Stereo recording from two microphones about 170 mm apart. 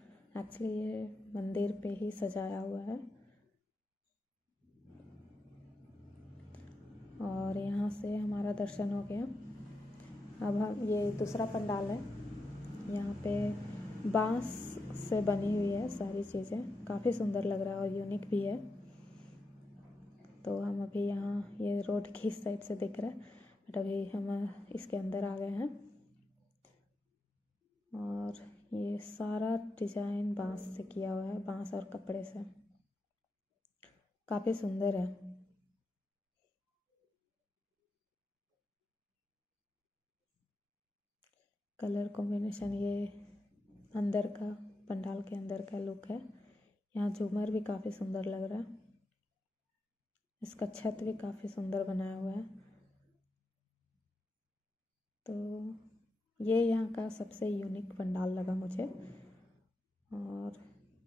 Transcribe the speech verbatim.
Actually ये मंदिर पे ही सजाया हुआ है। और यहाँ से हमारा दर्शन हो गया। अब हम ये दूसरा पंडाल है, यहाँ पे बांस से बनी हुई है सारी चीज़ें, काफ़ी सुंदर लग रहा है और यूनिक भी है। तो हम अभी यहाँ ये रोड की साइड से दिख रहा है, बट अभी हम इसके अंदर आ गए हैं। और ये सारा डिजाइन बांस से किया हुआ है, बांस और कपड़े से, काफ़ी सुंदर है। कलर कॉम्बिनेशन, ये अंदर का पंडाल के अंदर का लुक है। यहाँ झूमर भी काफ़ी सुंदर लग रहा है, इसका छत भी काफ़ी सुंदर बनाया हुआ है। तो ये यहाँ का सबसे यूनिक पंडाल लगा मुझे। और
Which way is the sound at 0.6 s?
10° left (ahead or behind).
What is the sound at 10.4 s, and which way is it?
A woman's voice, 15° left (ahead or behind).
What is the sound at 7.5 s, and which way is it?
A woman's voice, 10° left (ahead or behind).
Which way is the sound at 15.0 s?
15° left (ahead or behind).